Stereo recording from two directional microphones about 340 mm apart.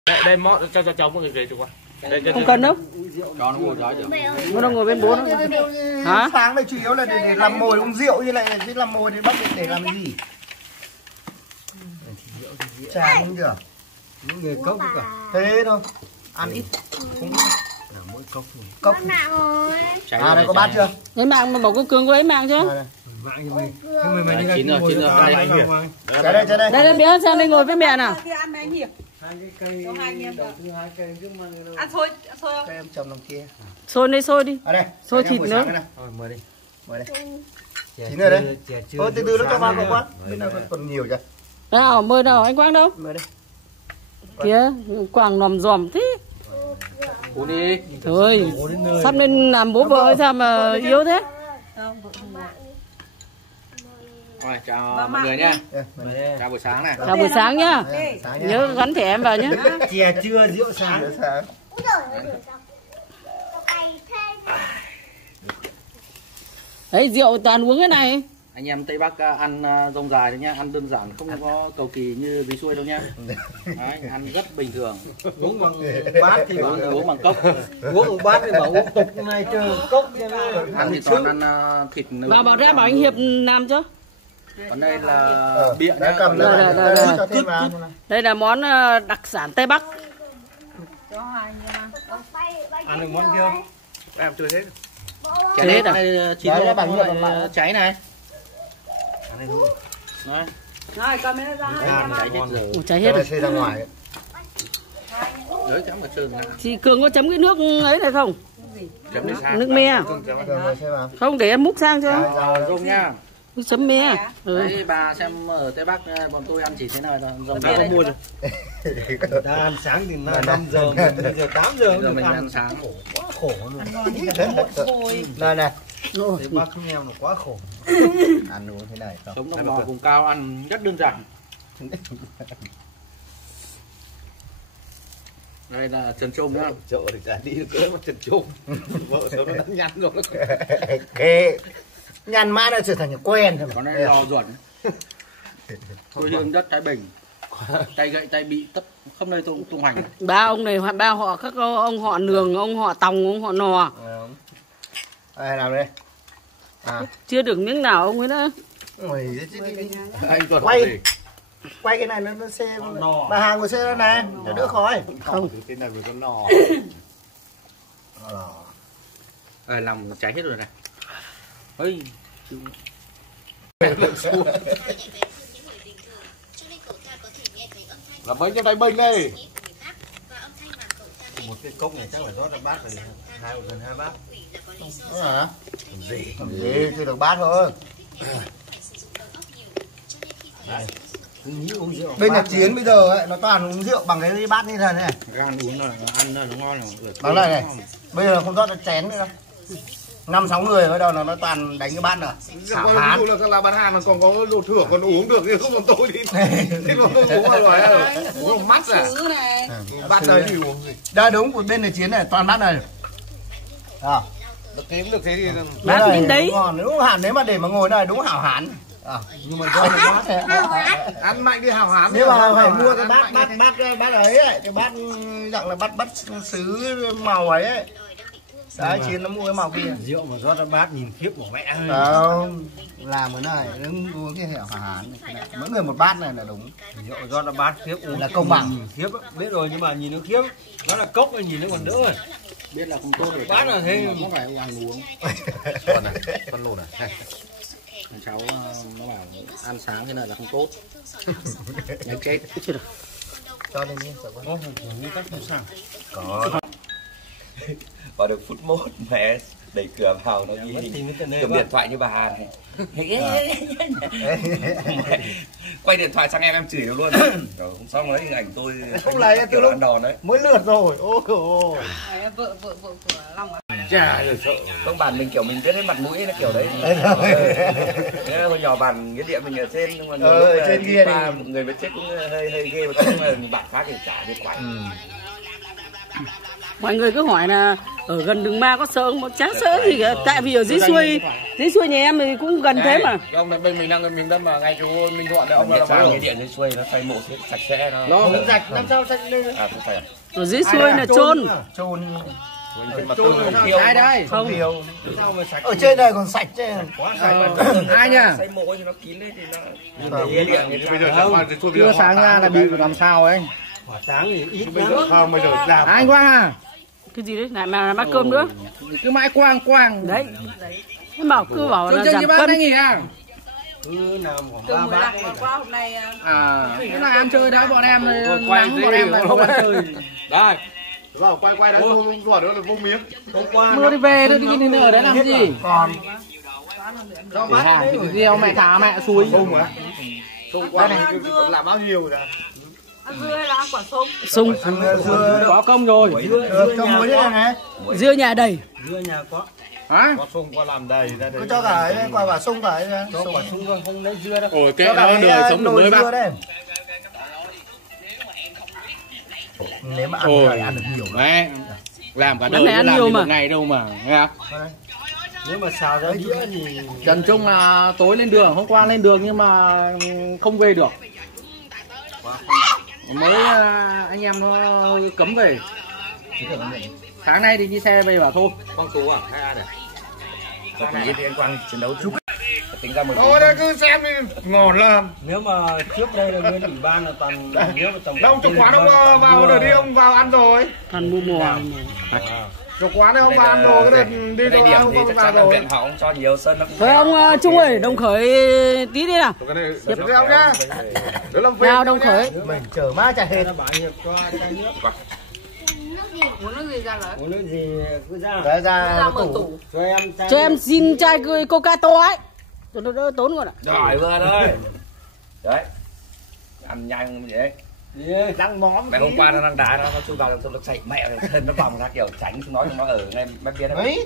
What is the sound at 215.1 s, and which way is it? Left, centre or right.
Speech, left.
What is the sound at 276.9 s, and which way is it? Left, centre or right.
Speech, centre.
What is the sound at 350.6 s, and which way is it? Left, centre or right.
Speech, left.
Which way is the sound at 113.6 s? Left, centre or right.
Centre.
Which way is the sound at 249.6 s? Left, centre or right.
Right.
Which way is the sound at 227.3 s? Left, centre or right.
Centre.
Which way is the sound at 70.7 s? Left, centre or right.
Right.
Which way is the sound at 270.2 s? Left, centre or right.
Left.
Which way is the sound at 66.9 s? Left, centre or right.
Centre.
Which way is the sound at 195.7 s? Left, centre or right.
Right.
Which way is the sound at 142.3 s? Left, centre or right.
Centre.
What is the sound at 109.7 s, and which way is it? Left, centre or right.
Speech, centre.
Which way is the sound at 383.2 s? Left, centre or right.
Left.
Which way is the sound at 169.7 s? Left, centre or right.
Right.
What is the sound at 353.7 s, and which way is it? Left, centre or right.
Speech, left.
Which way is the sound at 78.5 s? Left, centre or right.
Centre.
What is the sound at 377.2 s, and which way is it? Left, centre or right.
Speech, right.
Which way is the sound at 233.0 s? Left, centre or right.
Centre.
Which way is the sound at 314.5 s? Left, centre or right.
Left.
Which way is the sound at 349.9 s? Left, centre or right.
Right.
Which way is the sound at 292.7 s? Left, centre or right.
Left.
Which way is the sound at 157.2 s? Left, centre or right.
Centre.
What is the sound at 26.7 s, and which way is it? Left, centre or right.
A woman's voice, centre.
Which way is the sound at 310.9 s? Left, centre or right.
Left.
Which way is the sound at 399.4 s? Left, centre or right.
Left.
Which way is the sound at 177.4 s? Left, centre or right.
Centre.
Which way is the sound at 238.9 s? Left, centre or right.
Centre.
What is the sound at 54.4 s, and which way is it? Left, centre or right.
Speech, right.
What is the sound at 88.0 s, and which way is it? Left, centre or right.
A woman's voice, centre.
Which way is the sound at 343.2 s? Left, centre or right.
Centre.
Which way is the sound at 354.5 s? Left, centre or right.
Right.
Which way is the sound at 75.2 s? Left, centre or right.
Left.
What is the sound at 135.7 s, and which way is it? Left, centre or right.
Speech, right.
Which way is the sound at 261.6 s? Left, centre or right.
Centre.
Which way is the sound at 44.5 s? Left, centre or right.
Centre.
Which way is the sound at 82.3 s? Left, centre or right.
Centre.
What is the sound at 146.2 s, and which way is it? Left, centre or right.
Speech, right.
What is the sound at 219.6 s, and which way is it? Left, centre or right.
Speech, centre.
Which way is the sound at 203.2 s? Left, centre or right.
Left.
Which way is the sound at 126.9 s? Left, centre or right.
Left.